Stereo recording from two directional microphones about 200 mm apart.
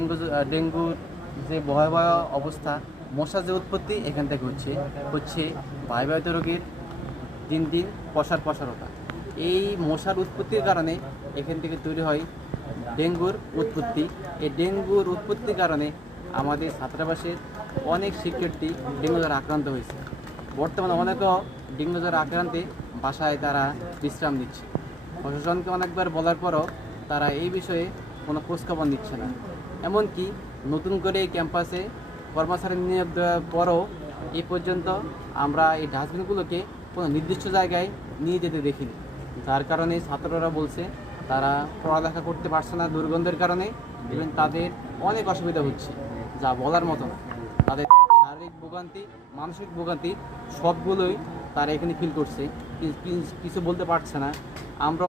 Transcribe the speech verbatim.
Dengue যে ভয়াবহ অবস্থা, মশার যে উৎপত্তি এখান থেকে হচ্ছে হচ্ছে বায়ুবাহিত রোগের দিন দিন প্রসার প্রসারতা। এই মশার উৎপত্তির কারণে এখান থেকে তৈরি হয় ডেঙ্গুর উৎপত্তি। এই ডেঙ্গুর উৎপত্তির কারণে আমাদের ছাত্রাবাসের অনেক শিক্ষার্থী ডেঙ্গু জ্বরে আক্রান্ত হয়েছে। বর্তমানে অনেকেও ডেঙ্গু জ্বরে আক্রান্তে বাসায় তারা বিশ্রাম নিচ্ছে। প্রশাসনকে অনেকবার বলার পরও তারা এই বিষয়ে কোনো খোঁজখবর নিচ্ছে না। এমনকি নতুন করে ক্যাম্পাসে কর্মচারী নিয়োগ দেওয়ার পরও এই পর্যন্ত আমরা এই ডাস্টবিনগুলোকে কোনো নির্দিষ্ট জায়গায় নিয়ে যেতে দেখিনি। যার কারণে ছাত্ররা বলছে তারা পড়ালেখা করতে পারছে না দুর্গন্ধের কারণে, এবং তাদের অনেক অসুবিধা হচ্ছে যা বলার মতো না। তাদের শারীরিক ভোগান্তি, মানসিক ভোগান্তি সবগুলোই তারা এখানে ফিল করছে, কিছু বলতে পারছে না। আমরা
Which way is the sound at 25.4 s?
15° left (ahead or behind).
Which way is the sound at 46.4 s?
15° left (ahead or behind).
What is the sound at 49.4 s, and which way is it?
Speech, 15° left (ahead or behind).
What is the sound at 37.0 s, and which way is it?
Speech, 15° left (ahead or behind).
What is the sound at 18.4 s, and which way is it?
Speech, 15° left (ahead or behind).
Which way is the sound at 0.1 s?
15° left (ahead or behind).